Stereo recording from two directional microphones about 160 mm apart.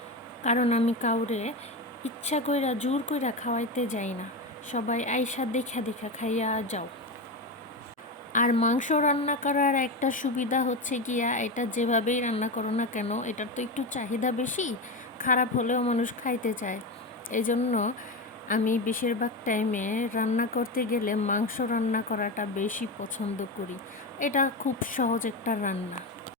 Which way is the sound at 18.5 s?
55° left (ahead or behind).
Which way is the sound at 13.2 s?
50° left (ahead or behind).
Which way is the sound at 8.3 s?
55° left (ahead or behind).